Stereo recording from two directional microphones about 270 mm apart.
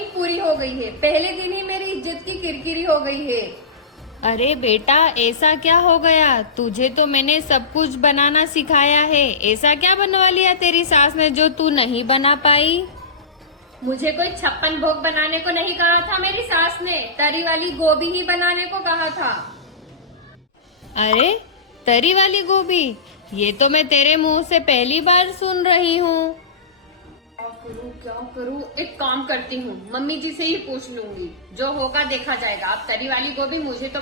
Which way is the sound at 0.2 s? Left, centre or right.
Centre.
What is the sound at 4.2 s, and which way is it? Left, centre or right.
A woman's voice, left.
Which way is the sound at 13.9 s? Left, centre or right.
Centre.